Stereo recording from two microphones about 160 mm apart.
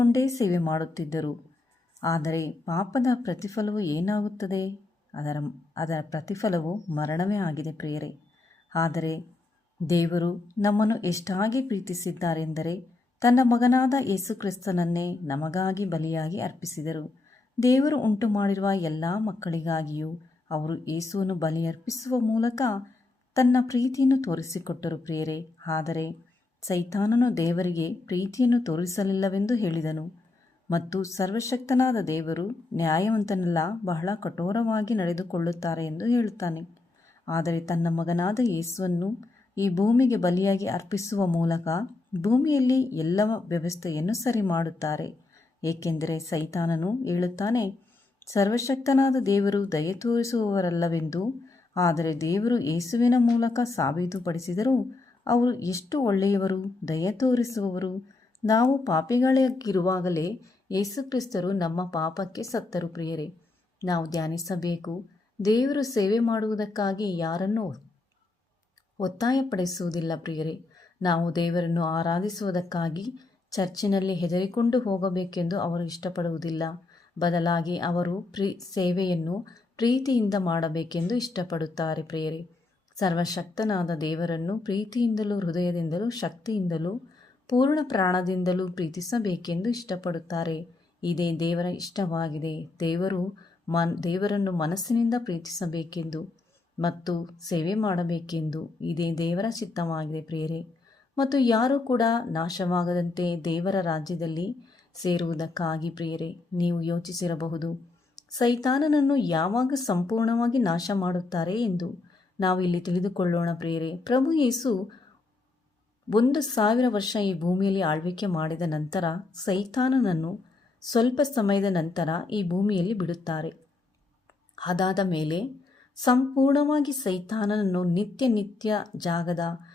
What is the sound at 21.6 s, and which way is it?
A woman's voice, 20° left (ahead or behind).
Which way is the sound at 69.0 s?
25° left (ahead or behind).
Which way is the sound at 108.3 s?
25° left (ahead or behind).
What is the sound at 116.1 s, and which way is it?
A woman's voice, 25° left (ahead or behind).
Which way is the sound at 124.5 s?
25° left (ahead or behind).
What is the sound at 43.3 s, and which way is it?
Speech, 15° left (ahead or behind).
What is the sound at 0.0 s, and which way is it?
Speech, 20° left (ahead or behind).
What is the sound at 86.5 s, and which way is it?
A woman's voice, 25° left (ahead or behind).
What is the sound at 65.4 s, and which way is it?
Speech, 25° left (ahead or behind).